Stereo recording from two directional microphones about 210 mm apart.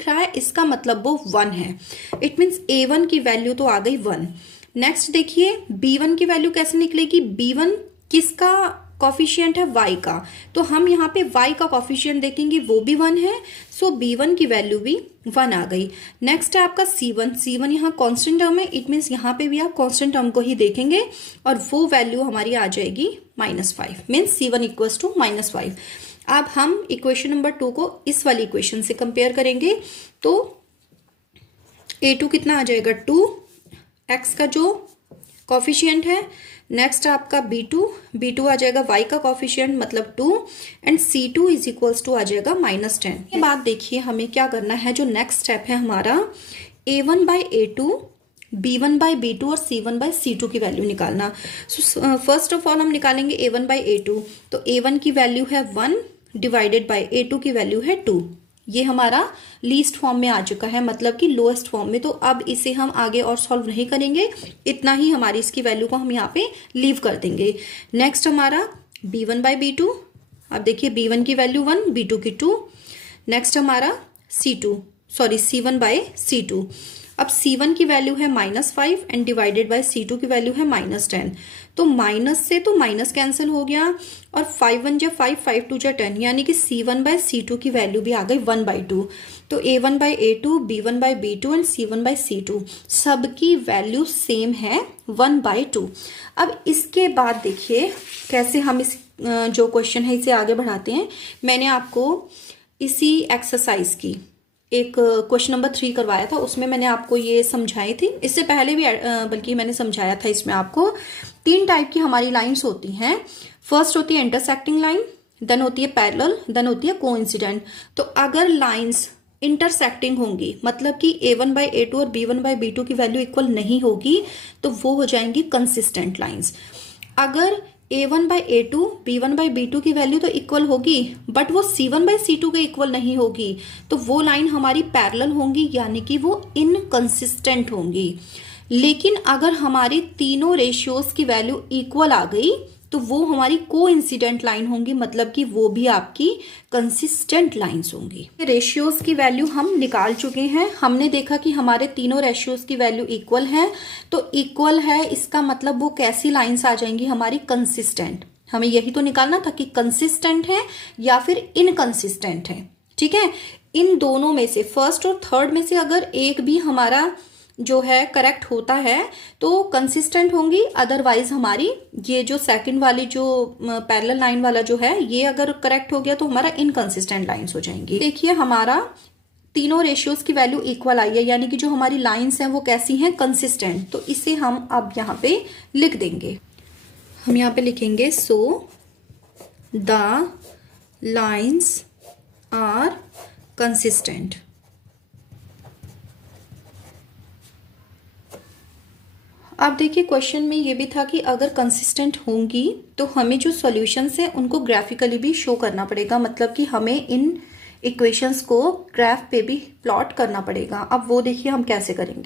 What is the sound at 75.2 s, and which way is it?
A woman's voice, 40° left (ahead or behind).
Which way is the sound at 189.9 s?
50° left (ahead or behind).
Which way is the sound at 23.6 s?
35° left (ahead or behind).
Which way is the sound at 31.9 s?
45° left (ahead or behind).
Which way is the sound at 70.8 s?
40° left (ahead or behind).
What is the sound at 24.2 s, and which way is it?
A woman's voice, 25° left (ahead or behind).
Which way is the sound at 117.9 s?
35° left (ahead or behind).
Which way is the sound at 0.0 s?
35° left (ahead or behind).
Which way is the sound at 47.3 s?
45° left (ahead or behind).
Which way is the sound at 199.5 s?
15° left (ahead or behind).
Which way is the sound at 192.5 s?
50° left (ahead or behind).